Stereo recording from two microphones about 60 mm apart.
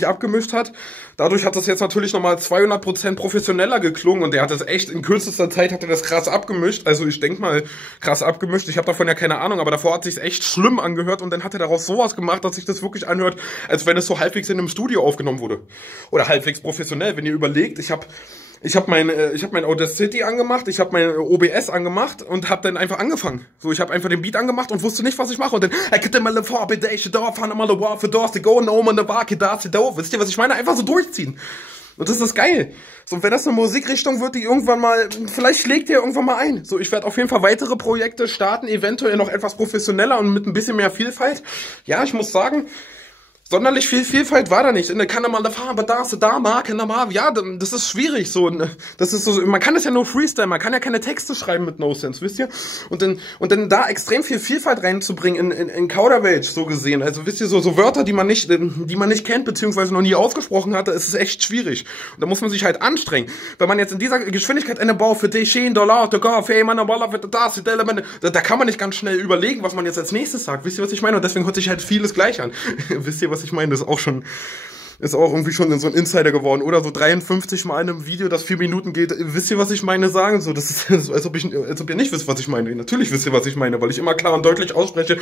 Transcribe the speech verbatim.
abgemischt hat. Dadurch hat das jetzt natürlich nochmal zweihundert Prozent professioneller geklungen und der hat das echt in kürzester Zeit hat er das krass abgemischt. Also ich denke mal krass abgemischt. Ich habe davon ja keine Ahnung, aber davor hat sich's echt schlimm angehört und dann hat er daraus sowas gemacht, dass sich das wirklich anhört, als wenn es so halbwegs in einem Studio aufgenommen wurde. Oder halbwegs professionell. Wenn ihr überlegt, ich habe Ich habe mein, ich hab mein Audacity angemacht, ich habe mein O B S angemacht und habe dann einfach angefangen. So, ich habe einfach den Beat angemacht und wusste nicht, was ich mache. Und dann, wisst ihr, was ich meine? Einfach so durchziehen. Und das ist geil. So, und wenn das eine Musikrichtung wird, die irgendwann mal, vielleicht schlägt ihr irgendwann mal ein. So, ich werde auf jeden Fall weitere Projekte starten, eventuell noch etwas professioneller und mit ein bisschen mehr Vielfalt. Ja, ich muss sagen, sonderlich viel Vielfalt war da nicht. In der kann mal eine Farbe da, da, Marke, ja, das ist schwierig so. Das ist so, man kann das ja nur Freestyle, man kann ja keine Texte schreiben mit No Sense, wisst ihr? Und dann und dann da extrem viel Vielfalt reinzubringen in in, in Kauderwelsch so gesehen. Also wisst ihr, so so Wörter, die man nicht die man nicht kennt beziehungsweise noch nie ausgesprochen hatte, ist es echt schwierig. Und da muss man sich halt anstrengen. Wenn man jetzt in dieser Geschwindigkeit eine Bau für dich zehn Dollar, da kann man nicht ganz schnell überlegen, was man jetzt als nächstes sagt. Wisst ihr, was ich meine? Und deswegen hört sich halt vieles gleich an. Wisst ihr, was ich meine? Das ist auch schon, ist auch irgendwie schon so ein Insider geworden. Oder so dreiundfünfzig Mal in einem Video, das vier Minuten geht. Wisst ihr, was ich meine, sagen? So, das ist so, als ob ich, als ob ihr nicht wisst, was ich meine. Natürlich wisst ihr, was ich meine, weil ich immer klar und deutlich ausspreche,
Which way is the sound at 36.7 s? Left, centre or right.
Left.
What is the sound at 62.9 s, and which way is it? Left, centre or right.
Speech, left.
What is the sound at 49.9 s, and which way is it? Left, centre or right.
Speech, left.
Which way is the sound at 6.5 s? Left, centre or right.
Centre.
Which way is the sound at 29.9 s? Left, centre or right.
Centre.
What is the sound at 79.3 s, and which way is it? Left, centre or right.
Speech, left.